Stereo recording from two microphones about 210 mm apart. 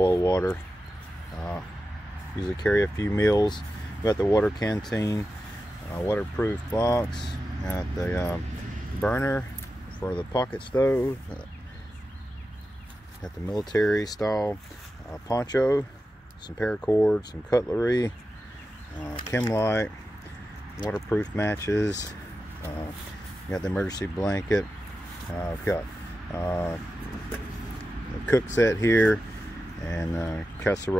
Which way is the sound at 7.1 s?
5° left (ahead or behind).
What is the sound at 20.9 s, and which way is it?
Speech, 10° left (ahead or behind).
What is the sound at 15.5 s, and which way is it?
Speech, 15° left (ahead or behind).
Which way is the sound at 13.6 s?
15° left (ahead or behind).